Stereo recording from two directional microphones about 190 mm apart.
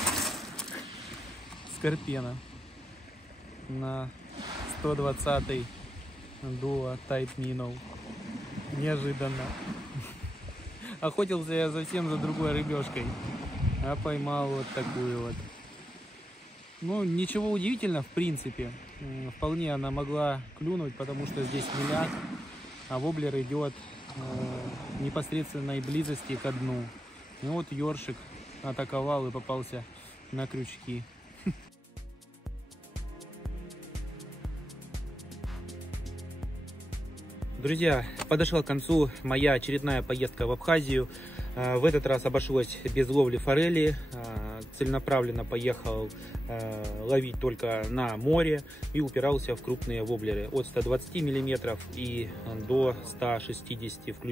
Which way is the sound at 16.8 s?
5° left (ahead or behind).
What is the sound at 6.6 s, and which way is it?
Speech, 5° left (ahead or behind).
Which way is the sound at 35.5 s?
Centre (ahead or behind).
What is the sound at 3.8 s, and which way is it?
Speech, 5° left (ahead or behind).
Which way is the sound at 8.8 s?
10° left (ahead or behind).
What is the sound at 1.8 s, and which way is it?
Speech, 5° left (ahead or behind).